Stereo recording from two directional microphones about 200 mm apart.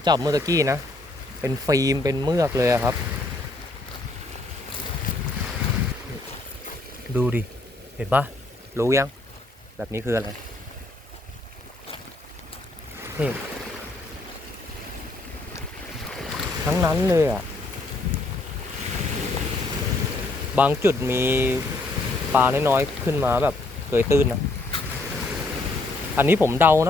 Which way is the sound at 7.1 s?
10° right (ahead or behind).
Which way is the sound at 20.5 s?
10° right (ahead or behind).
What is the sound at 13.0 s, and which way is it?
Boat, 10° right (ahead or behind).